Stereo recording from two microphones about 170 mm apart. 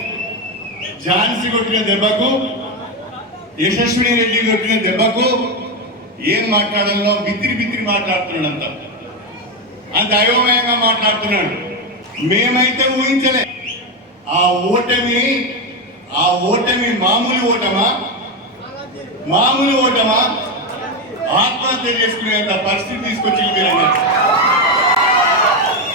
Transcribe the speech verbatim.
ఝాన్సీ కొట్టిన దెబ్బకు, యశస్విని రెడ్డి కొట్టిన దెబ్బకు ఏం మాట్లాడాలో బిత్తిరి బిత్తిరి మాట్లాడుతున్నాడు. అంత అంత అయోమయంగా మాట్లాడుతున్నాడు. మేమైతే ఊహించలే. ఆ ఓటమి ఆ ఓటమి మామూలు ఓటమా మామూలు ఓటమా ఆత్మహత్య చేసుకునేంత పరిస్థితి తీసుకొచ్చి మీరు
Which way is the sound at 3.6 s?
20° left (ahead or behind).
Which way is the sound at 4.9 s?
70° right (ahead or behind).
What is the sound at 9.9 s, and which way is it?
A man's voice, 65° right (ahead or behind).